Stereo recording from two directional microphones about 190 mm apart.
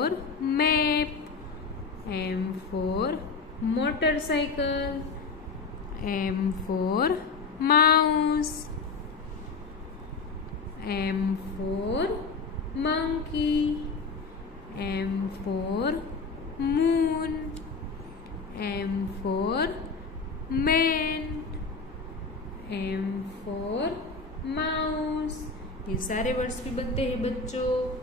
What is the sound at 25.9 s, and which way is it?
A woman's voice, 45° left (ahead or behind).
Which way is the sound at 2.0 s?
60° left (ahead or behind).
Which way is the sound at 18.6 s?
55° left (ahead or behind).